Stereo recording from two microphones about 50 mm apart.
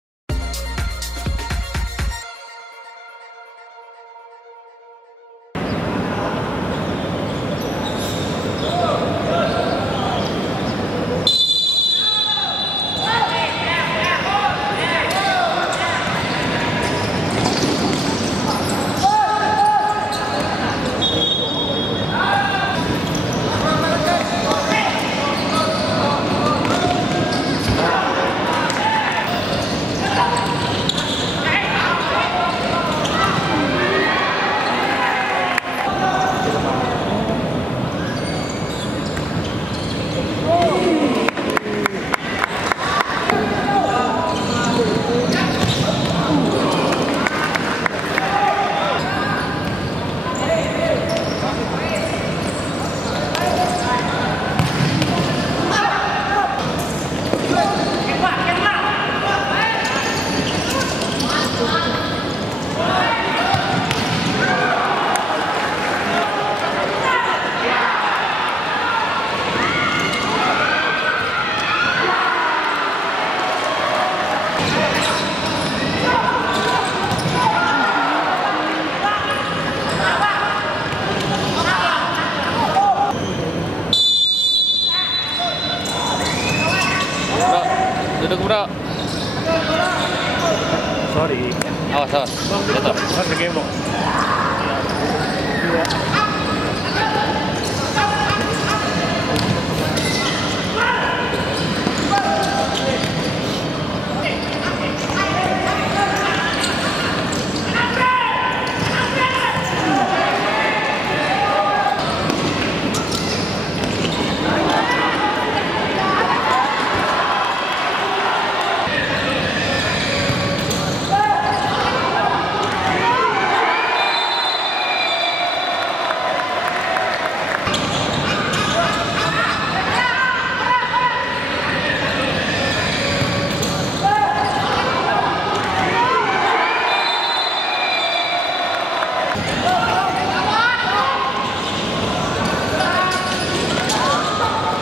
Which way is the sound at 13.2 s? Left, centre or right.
Centre.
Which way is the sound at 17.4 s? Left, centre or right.
Centre.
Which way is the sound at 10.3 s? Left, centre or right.
Left.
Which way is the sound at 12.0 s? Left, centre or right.
Centre.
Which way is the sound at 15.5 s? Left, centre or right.
Centre.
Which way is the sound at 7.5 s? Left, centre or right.
Left.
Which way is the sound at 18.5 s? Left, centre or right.
Centre.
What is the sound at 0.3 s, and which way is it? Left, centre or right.
Music, centre.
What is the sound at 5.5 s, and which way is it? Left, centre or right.
Vehicle, left.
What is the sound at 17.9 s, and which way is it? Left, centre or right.
Basketball bounce, centre.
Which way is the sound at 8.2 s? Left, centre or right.
Left.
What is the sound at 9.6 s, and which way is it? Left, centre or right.
Basketball bounce, left.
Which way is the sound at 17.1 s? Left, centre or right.
Centre.